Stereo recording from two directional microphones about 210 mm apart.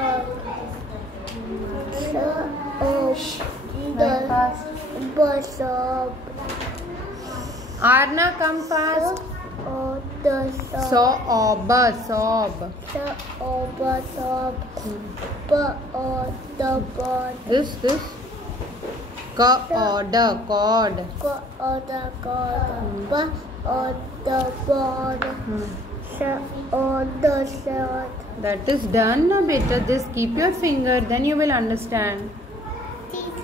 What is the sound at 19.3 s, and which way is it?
Speech, 20° right (ahead or behind).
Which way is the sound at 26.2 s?
10° right (ahead or behind).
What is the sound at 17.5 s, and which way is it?
Speech, 20° right (ahead or behind).